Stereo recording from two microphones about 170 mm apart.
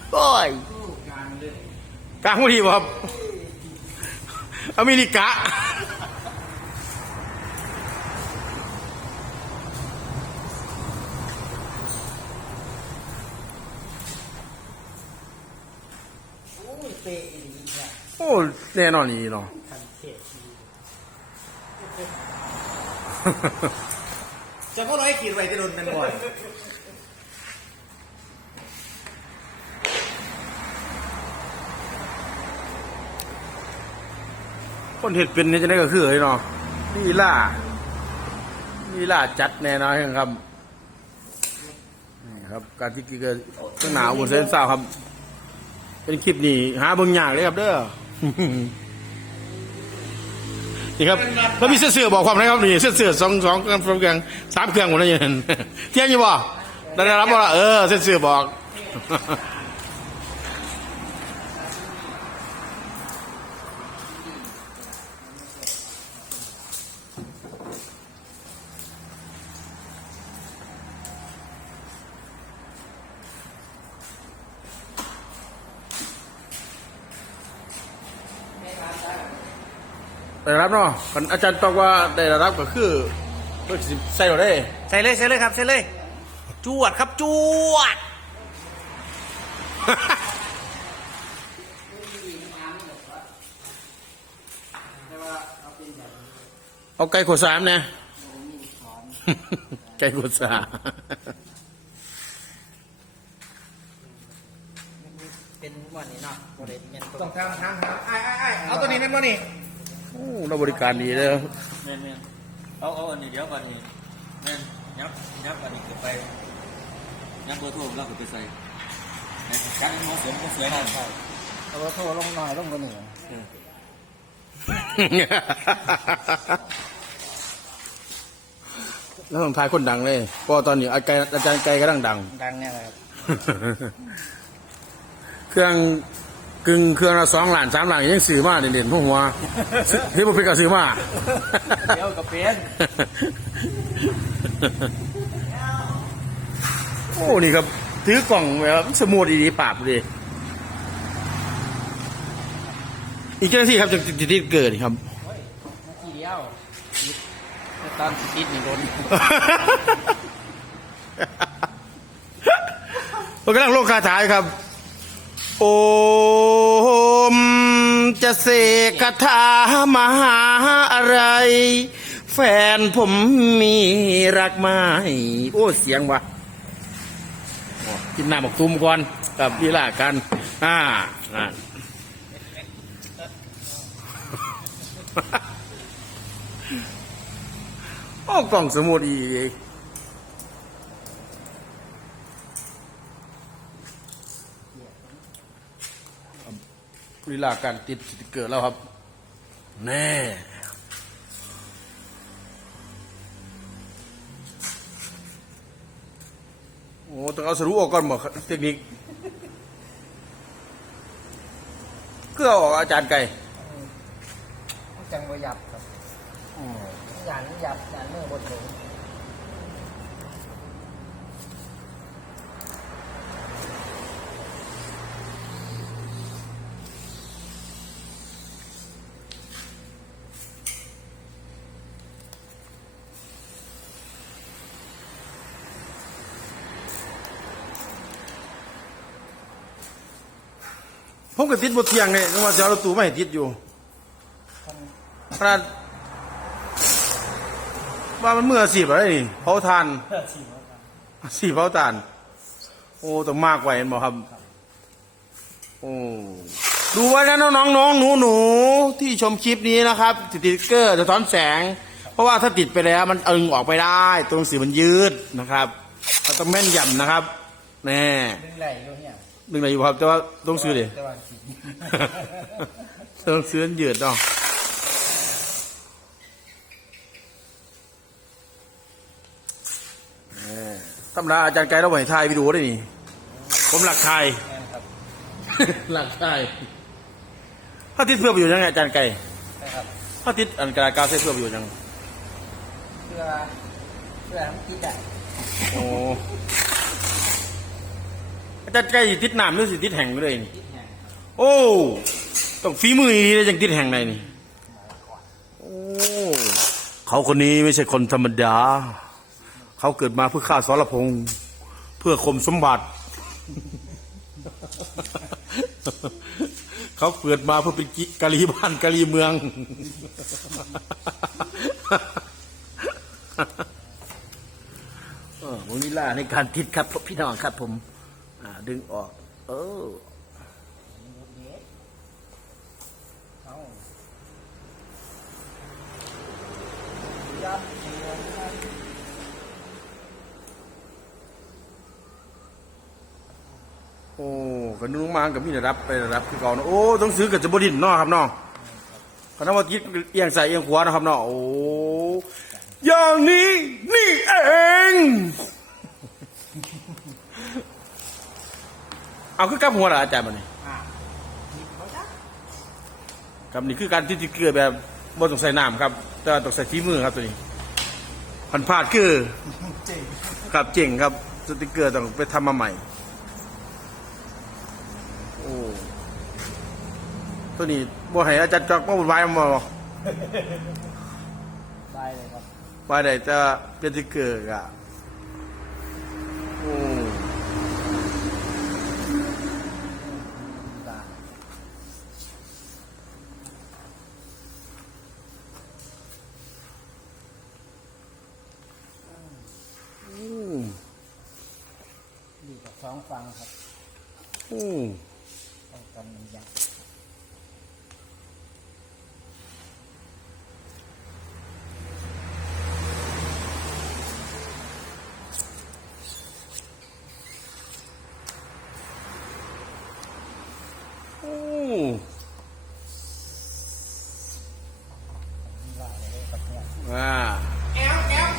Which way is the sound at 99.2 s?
35° right (ahead or behind).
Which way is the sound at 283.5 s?
Centre (ahead or behind).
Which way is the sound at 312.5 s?
Centre (ahead or behind).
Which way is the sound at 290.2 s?
10° left (ahead or behind).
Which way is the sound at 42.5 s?
10° right (ahead or behind).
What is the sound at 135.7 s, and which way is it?
Speech, 30° right (ahead or behind).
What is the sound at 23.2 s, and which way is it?
Speech, 10° right (ahead or behind).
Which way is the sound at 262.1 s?
5° left (ahead or behind).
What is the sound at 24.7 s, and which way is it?
A man's voice, 60° right (ahead or behind).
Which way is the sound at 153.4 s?
10° left (ahead or behind).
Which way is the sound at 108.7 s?
90° right.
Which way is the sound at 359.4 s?
10° left (ahead or behind).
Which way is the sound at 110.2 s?
20° right (ahead or behind).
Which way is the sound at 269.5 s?
10° left (ahead or behind).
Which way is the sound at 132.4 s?
Centre (ahead or behind).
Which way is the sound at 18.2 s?
15° right (ahead or behind).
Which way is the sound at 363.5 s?
10° left (ahead or behind).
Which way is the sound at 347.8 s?
10° left (ahead or behind).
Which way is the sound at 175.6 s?
10° right (ahead or behind).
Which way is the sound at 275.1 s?
10° left (ahead or behind).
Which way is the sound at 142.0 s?
Centre (ahead or behind).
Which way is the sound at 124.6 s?
5° left (ahead or behind).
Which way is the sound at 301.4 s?
10° left (ahead or behind).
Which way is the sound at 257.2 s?
15° right (ahead or behind).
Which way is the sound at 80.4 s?
15° right (ahead or behind).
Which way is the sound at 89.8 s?
5° right (ahead or behind).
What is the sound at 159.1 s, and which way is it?
A man's voice, centre (ahead or behind).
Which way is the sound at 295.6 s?
5° left (ahead or behind).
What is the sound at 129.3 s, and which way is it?
A man's voice, 25° left (ahead or behind).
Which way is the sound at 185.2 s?
10° left (ahead or behind).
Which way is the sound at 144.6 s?
30° right (ahead or behind).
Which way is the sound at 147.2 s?
15° right (ahead or behind).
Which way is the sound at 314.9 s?
30° left (ahead or behind).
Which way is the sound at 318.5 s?
35° left (ahead or behind).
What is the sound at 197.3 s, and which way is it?
A man's voice, centre (ahead or behind).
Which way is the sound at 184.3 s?
10° left (ahead or behind).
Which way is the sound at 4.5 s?
5° left (ahead or behind).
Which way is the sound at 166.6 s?
Centre (ahead or behind).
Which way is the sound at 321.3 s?
20° left (ahead or behind).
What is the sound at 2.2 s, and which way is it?
A man's voice, 10° left (ahead or behind).